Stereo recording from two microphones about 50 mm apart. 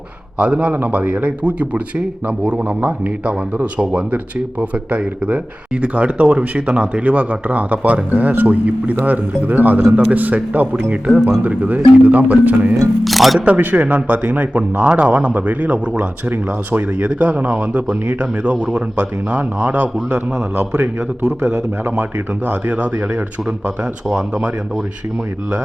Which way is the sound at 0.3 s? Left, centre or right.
Right.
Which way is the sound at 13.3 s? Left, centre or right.
Right.